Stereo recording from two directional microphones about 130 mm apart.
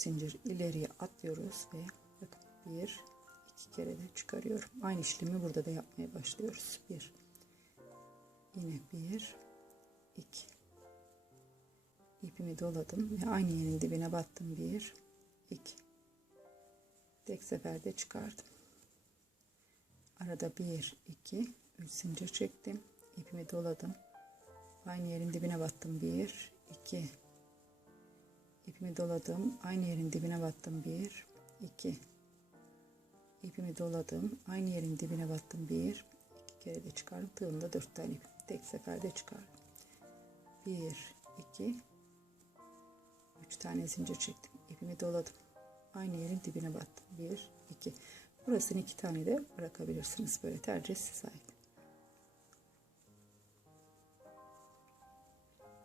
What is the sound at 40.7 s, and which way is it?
Speech, 25° right (ahead or behind).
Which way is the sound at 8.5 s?
25° right (ahead or behind).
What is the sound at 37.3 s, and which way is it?
Speech, 25° right (ahead or behind).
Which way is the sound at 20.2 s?
20° right (ahead or behind).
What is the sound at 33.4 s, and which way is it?
Speech, 25° right (ahead or behind).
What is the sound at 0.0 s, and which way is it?
Speech, 25° right (ahead or behind).